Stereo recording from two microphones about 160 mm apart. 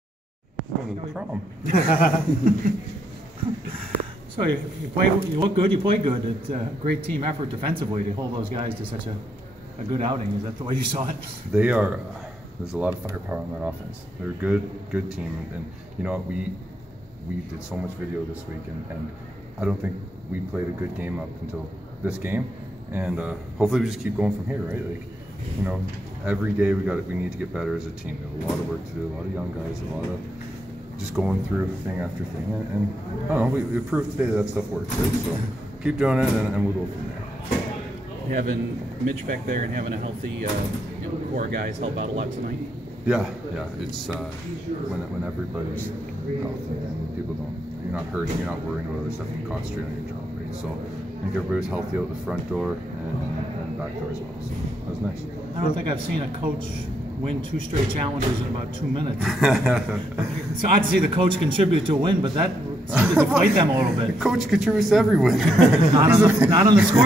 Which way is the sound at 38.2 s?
60° right (ahead or behind).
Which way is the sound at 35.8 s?
5° right (ahead or behind).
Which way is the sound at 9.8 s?
35° right (ahead or behind).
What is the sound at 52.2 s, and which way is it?
Speech, 5° right (ahead or behind).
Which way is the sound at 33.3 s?
10° right (ahead or behind).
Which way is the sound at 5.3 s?
35° right (ahead or behind).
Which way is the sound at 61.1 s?
35° right (ahead or behind).